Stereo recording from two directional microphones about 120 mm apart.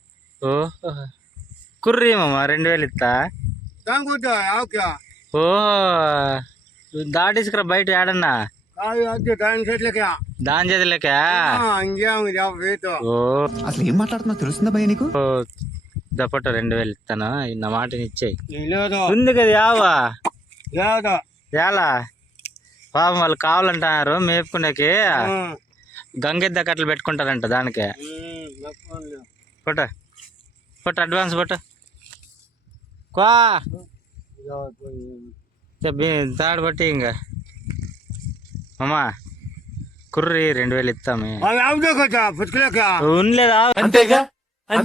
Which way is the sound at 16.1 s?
15° left (ahead or behind).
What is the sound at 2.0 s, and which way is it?
Speech, 25° left (ahead or behind).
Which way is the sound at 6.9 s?
25° left (ahead or behind).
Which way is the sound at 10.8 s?
5° left (ahead or behind).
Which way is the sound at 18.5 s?
35° left (ahead or behind).